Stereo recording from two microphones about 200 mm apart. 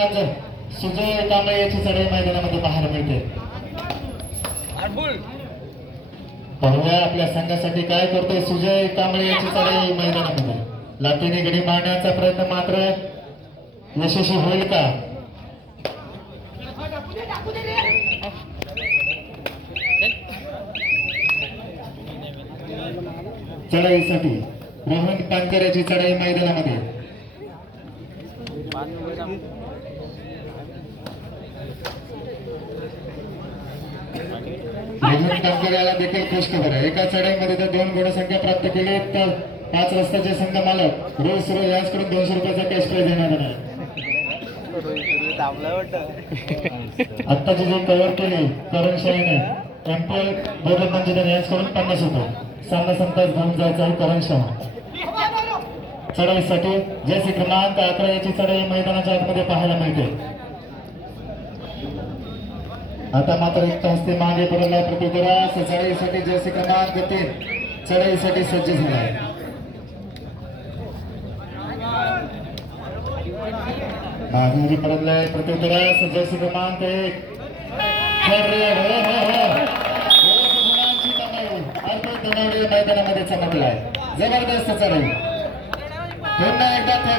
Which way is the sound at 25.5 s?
55° left (ahead or behind).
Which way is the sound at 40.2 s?
50° left (ahead or behind).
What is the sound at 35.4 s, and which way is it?
A man's voice, 60° left (ahead or behind).